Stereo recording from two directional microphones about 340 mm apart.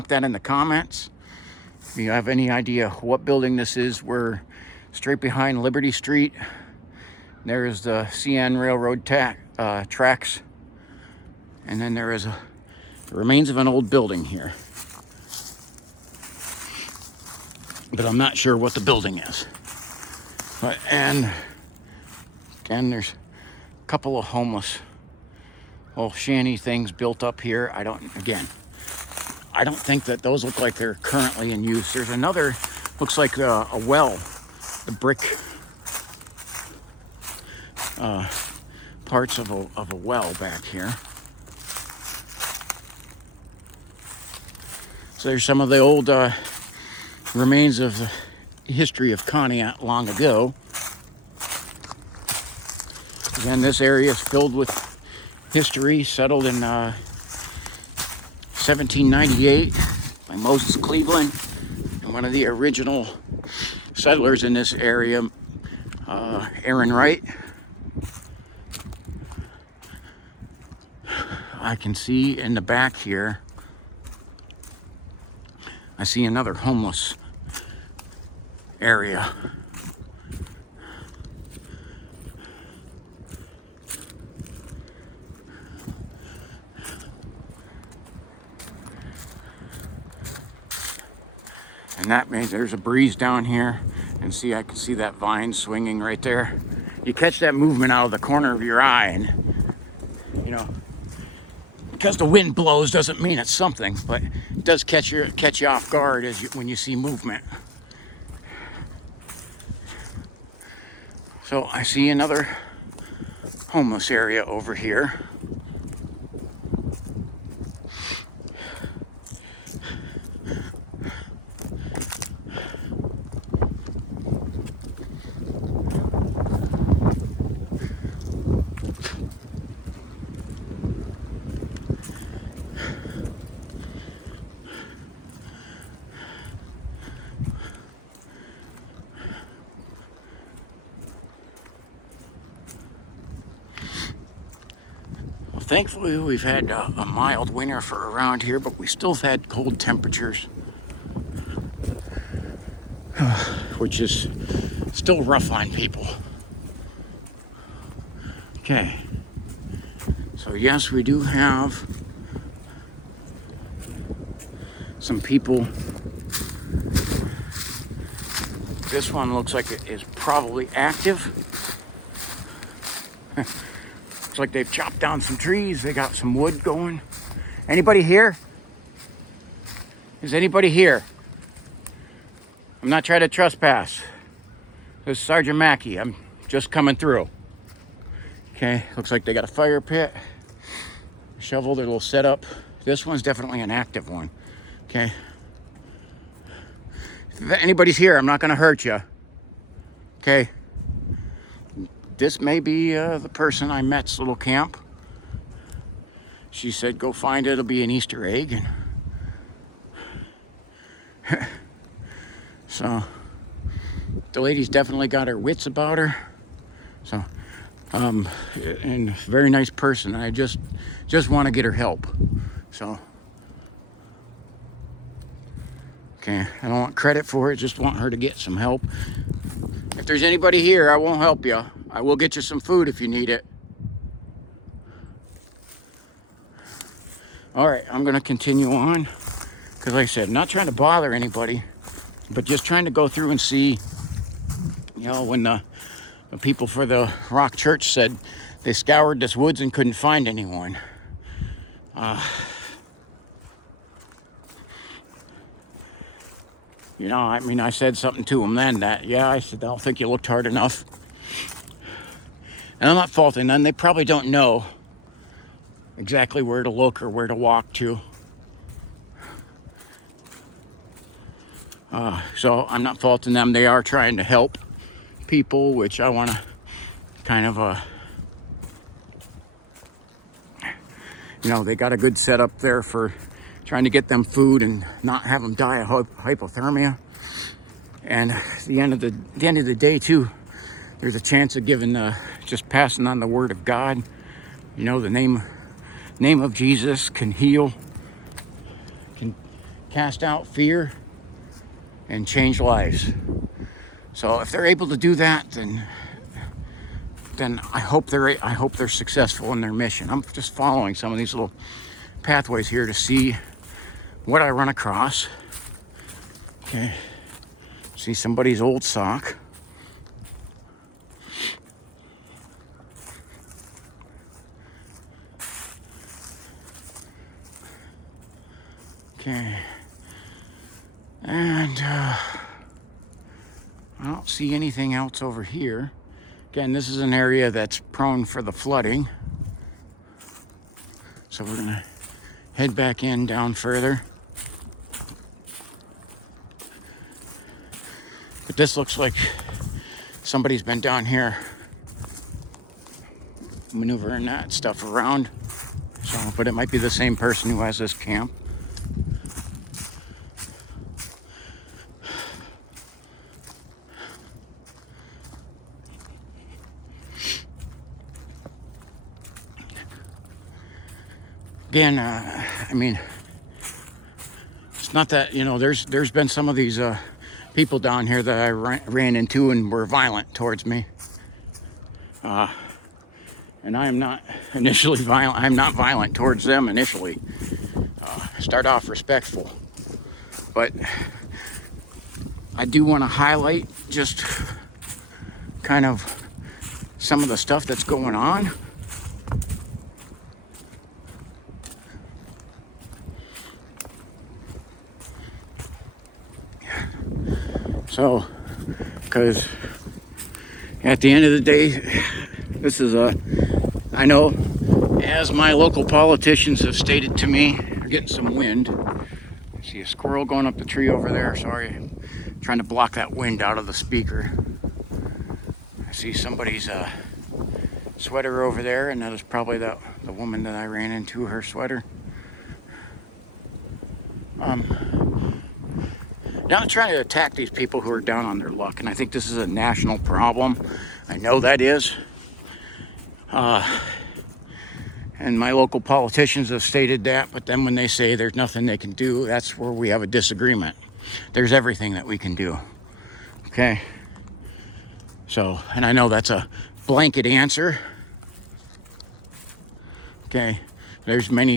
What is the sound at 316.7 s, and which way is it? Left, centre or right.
Speech, left.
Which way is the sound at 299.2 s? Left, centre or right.
Left.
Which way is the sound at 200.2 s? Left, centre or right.
Centre.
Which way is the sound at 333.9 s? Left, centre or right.
Centre.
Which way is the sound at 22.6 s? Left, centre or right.
Centre.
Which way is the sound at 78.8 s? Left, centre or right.
Centre.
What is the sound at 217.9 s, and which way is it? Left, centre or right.
Speech, centre.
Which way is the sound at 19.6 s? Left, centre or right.
Centre.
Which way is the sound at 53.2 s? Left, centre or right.
Centre.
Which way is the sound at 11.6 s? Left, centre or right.
Centre.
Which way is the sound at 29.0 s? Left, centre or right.
Centre.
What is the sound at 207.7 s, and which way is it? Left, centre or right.
Speech, centre.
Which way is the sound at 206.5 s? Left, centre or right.
Centre.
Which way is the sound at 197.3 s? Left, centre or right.
Centre.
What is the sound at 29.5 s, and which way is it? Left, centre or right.
Speech, centre.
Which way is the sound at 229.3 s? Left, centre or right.
Left.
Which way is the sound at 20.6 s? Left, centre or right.
Centre.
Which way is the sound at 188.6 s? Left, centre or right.
Centre.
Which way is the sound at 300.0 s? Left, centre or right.
Centre.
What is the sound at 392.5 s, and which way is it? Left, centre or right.
Speech, centre.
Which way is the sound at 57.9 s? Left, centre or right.
Centre.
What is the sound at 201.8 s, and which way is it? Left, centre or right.
Speech, centre.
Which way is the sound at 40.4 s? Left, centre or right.
Centre.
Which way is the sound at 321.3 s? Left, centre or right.
Centre.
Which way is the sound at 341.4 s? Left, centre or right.
Centre.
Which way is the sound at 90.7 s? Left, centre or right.
Centre.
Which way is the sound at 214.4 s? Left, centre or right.
Centre.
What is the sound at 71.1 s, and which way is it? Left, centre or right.
Speech, centre.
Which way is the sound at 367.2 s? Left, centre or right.
Left.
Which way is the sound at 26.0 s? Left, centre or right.
Centre.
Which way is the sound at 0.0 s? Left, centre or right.
Centre.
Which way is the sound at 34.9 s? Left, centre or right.
Centre.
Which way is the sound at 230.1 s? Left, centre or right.
Centre.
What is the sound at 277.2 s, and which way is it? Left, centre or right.
Speech, centre.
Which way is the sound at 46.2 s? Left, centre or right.
Centre.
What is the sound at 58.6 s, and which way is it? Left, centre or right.
Speech, centre.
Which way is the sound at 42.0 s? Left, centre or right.
Centre.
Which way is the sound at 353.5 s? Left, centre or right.
Centre.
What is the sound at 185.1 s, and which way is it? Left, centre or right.
Speech, centre.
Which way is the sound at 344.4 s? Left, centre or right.
Centre.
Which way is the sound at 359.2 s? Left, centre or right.
Centre.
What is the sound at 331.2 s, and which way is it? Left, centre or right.
Speech, centre.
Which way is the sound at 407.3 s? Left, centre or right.
Centre.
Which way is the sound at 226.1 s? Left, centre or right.
Centre.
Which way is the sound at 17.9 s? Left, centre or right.
Left.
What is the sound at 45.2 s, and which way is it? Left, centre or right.
Speech, centre.